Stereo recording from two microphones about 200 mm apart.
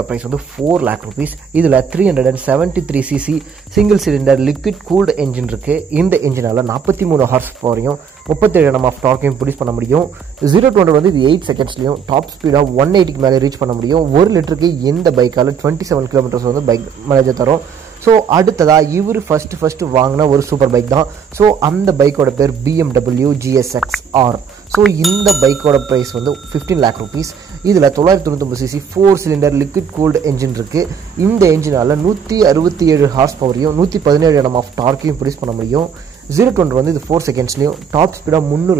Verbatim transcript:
price வந்து four lakh rupees. இதுல three seventy-three c c single cylinder liquid cooled engine இருக்கு. இந்த என்ஜினால forty-three horsepower யும் thirty-seven newton of torque யும் produce பண்ண முடியும். zero to one hundred வந்து இது eight secondsலயும் top speed one eighty க்கு மேல ரீச் பண்ண முடியும். one லிட்டருக்கு இந்த பைக்கால twenty-seven kilometers வந்து பைக் மைலேஜ் தரும். சோ அடுத்ததா இவர் ஃபர்ஸ்ட் ஃபர்ஸ்ட் வாங்குன ஒரு சூப்பர் பைக் தான். சோ அந்த பைக்கோட பேர் B M W G S X R. So இந்த பைக்கோட பிரைஸ் வந்து fifteen lakh rupees. இதுல nine ninety-nine c c four cylinder liquid cooled engine இருக்கு. இந்த என்ஜினால one sixty-seven horsepower யும் one seventeen newton of torque யும் ப்ரொடியூஸ் பண்ண முடியும். zero to one hundred வந்து இது four secondsலயும் டாப் ஸ்பீட் three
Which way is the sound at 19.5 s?
15° right (ahead or behind).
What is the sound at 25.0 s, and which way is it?
Speech, centre (ahead or behind).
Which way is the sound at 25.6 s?
25° right (ahead or behind).